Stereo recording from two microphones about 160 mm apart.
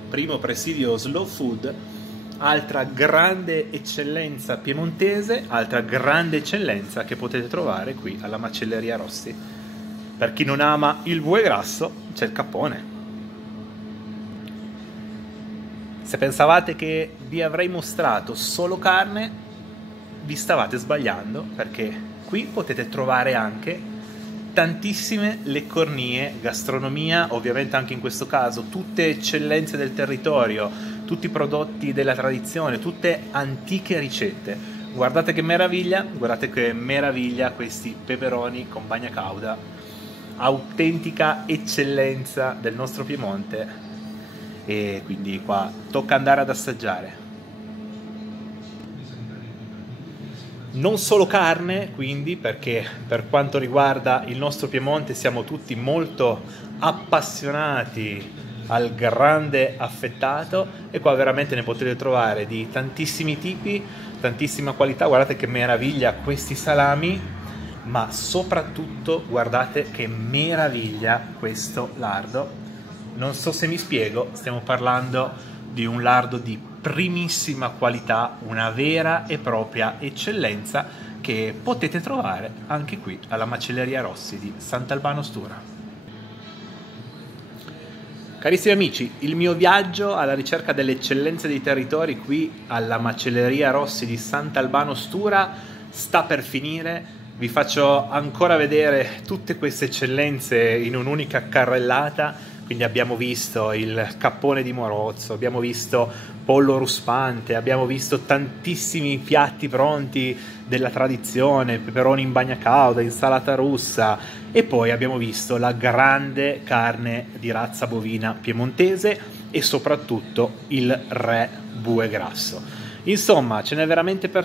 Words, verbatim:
primo presidio Slow Food, altra grande eccellenza piemontese, altra grande eccellenza che potete trovare qui alla Macelleria Rossi. Per chi non ama il bue grasso, c'è il cappone. Se pensavate che vi avrei mostrato solo carne, vi stavate sbagliando, perché qui potete trovare anche tantissime leccornie, gastronomia, ovviamente anche in questo caso tutte eccellenze del territorio, tutti i prodotti della tradizione, tutte antiche ricette. Guardate che meraviglia, guardate che meraviglia questi peperoni con bagna cauda, autentica eccellenza del nostro Piemonte, e quindi qua tocca andare ad assaggiare. Non solo carne, quindi, perché per quanto riguarda il nostro Piemonte siamo tutti molto appassionati al grande affettato, e qua veramente ne potete trovare di tantissimi tipi, tantissima qualità. Guardate che meraviglia questi salami, ma soprattutto guardate che meraviglia questo lardo. Non so se mi spiego, stiamo parlando di un lardo di primissima qualità, una vera e propria eccellenza che potete trovare anche qui alla Macelleria Rossi di Sant'Albano Stura. Carissimi amici, il mio viaggio alla ricerca delle eccellenze dei territori qui alla Macelleria Rossi di Sant'Albano Stura sta per finire. Vi faccio ancora vedere tutte queste eccellenze in un'unica carrellata. Quindi abbiamo visto il cappone di Morozzo, abbiamo visto pollo ruspante, abbiamo visto tantissimi piatti pronti della tradizione, peperoni in bagna cauda, insalata russa, e poi abbiamo visto la grande carne di razza bovina piemontese e soprattutto il re bue grasso. Insomma, ce n'è veramente per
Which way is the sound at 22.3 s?
10° right (ahead or behind).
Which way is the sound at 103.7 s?
Centre (ahead or behind).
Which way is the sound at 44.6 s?
Centre (ahead or behind).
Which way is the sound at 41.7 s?
5° right (ahead or behind).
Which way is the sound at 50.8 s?
Centre (ahead or behind).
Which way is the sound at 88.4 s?
Centre (ahead or behind).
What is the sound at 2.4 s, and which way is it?
A man's voice, 20° right (ahead or behind).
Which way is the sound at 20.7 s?
5° right (ahead or behind).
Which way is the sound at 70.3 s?
20° left (ahead or behind).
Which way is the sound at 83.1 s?
5° right (ahead or behind).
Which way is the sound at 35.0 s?
15° right (ahead or behind).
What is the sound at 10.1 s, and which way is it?
Speech, 10° right (ahead or behind).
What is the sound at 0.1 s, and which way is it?
A man's voice, 25° right (ahead or behind).